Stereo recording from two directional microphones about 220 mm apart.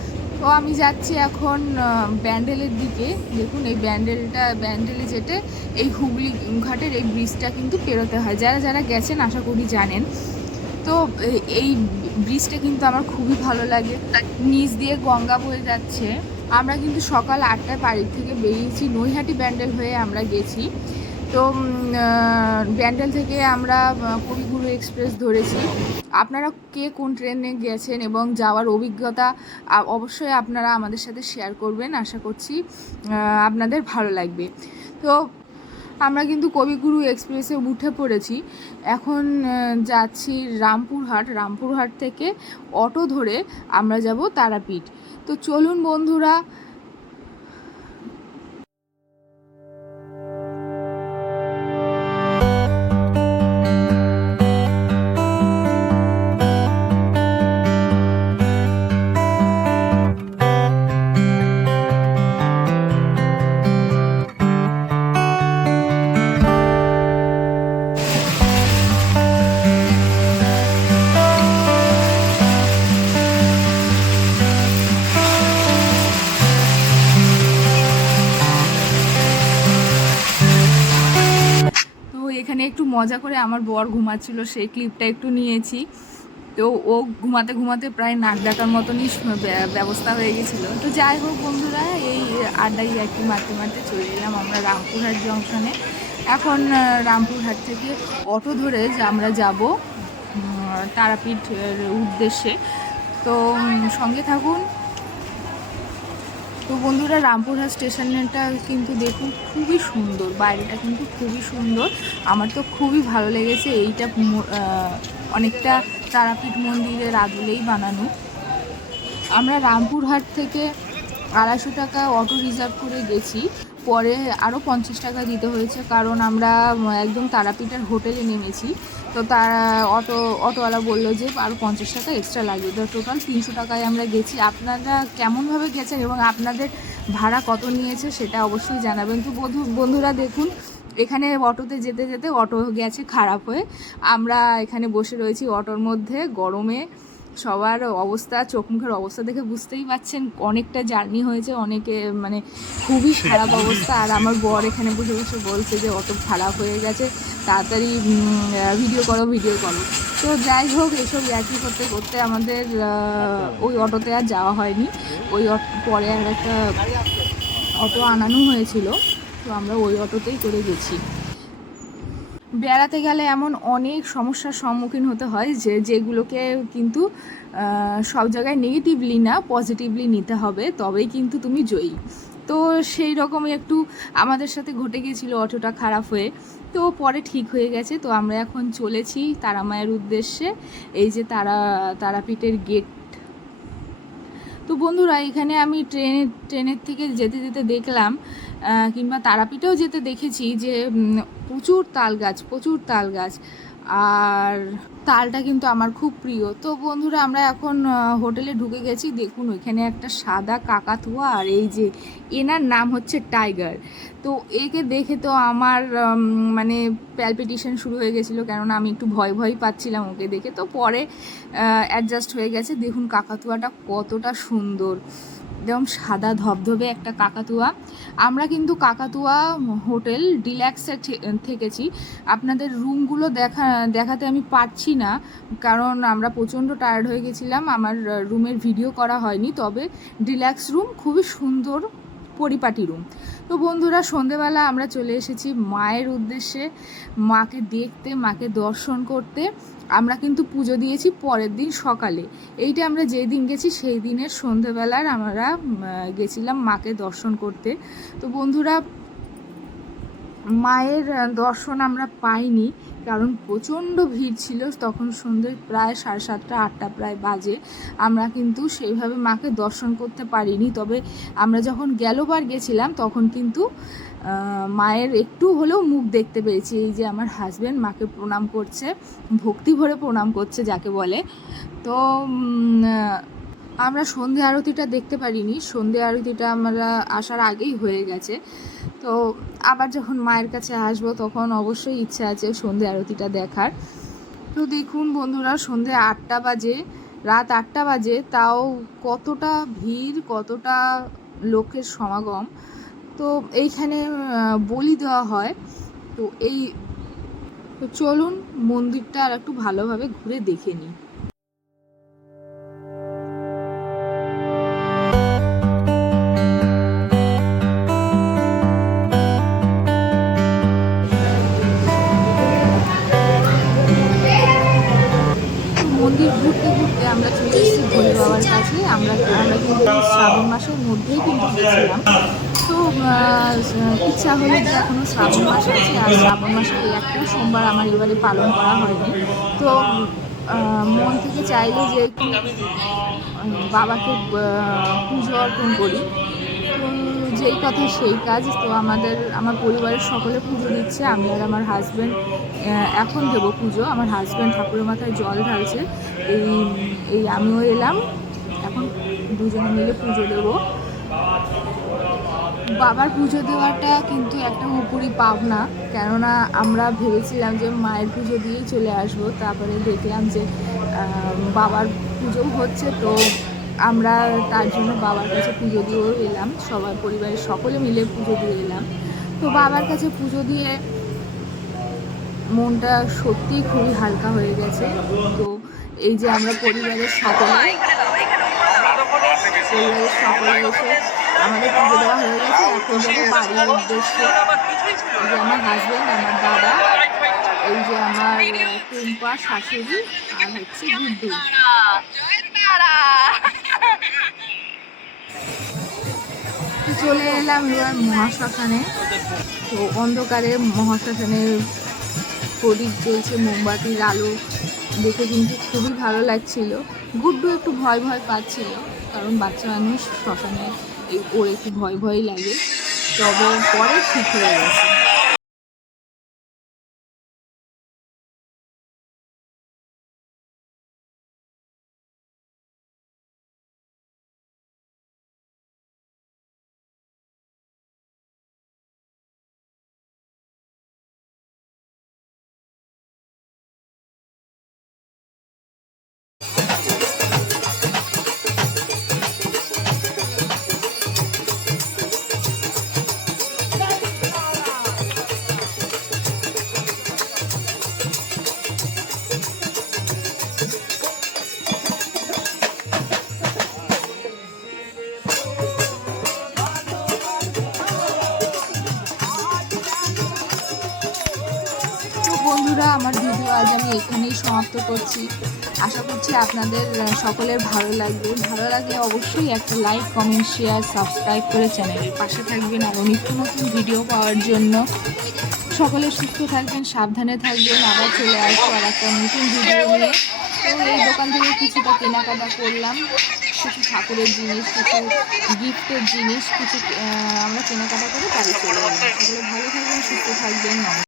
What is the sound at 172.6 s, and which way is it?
A woman's voice, 20° left (ahead or behind).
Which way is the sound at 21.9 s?
15° left (ahead or behind).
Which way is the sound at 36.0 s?
15° left (ahead or behind).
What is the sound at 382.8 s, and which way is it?
Speech, 15° left (ahead or behind).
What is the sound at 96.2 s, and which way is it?
Speech, 20° left (ahead or behind).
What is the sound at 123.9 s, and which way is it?
Speech, 15° left (ahead or behind).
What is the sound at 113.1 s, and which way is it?
Speech, 20° left (ahead or behind).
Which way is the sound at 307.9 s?
20° left (ahead or behind).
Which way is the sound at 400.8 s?
30° left (ahead or behind).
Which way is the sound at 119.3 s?
25° left (ahead or behind).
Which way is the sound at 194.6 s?
20° left (ahead or behind).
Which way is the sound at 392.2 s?
35° left (ahead or behind).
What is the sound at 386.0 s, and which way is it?
Speech, 15° left (ahead or behind).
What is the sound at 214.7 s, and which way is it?
A woman's voice, 15° left (ahead or behind).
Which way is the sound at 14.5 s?
20° left (ahead or behind).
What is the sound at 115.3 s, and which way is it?
Speech, 20° left (ahead or behind).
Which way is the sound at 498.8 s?
45° left (ahead or behind).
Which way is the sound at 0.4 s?
20° left (ahead or behind).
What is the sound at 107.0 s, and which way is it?
Speech, 20° left (ahead or behind).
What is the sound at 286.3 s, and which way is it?
A woman's voice, 20° left (ahead or behind).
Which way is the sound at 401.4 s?
30° left (ahead or behind).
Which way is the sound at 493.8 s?
45° left (ahead or behind).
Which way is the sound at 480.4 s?
25° left (ahead or behind).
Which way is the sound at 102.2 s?
20° left (ahead or behind).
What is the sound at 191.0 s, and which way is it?
A woman's voice, 20° left (ahead or behind).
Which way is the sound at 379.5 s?
15° left (ahead or behind).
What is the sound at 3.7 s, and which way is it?
Speech, 20° left (ahead or behind).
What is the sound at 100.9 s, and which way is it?
Speech, 20° left (ahead or behind).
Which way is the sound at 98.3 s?
20° left (ahead or behind).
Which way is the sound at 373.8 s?
15° left (ahead or behind).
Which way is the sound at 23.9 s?
15° left (ahead or behind).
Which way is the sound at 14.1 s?
45° left (ahead or behind).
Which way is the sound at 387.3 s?
30° left (ahead or behind).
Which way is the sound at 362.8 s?
20° left (ahead or behind).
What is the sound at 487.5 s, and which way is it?
Speech, 45° left (ahead or behind).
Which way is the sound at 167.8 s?
20° left (ahead or behind).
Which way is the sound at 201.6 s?
15° left (ahead or behind).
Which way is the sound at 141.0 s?
15° left (ahead or behind).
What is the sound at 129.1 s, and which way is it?
Speech, 15° left (ahead or behind).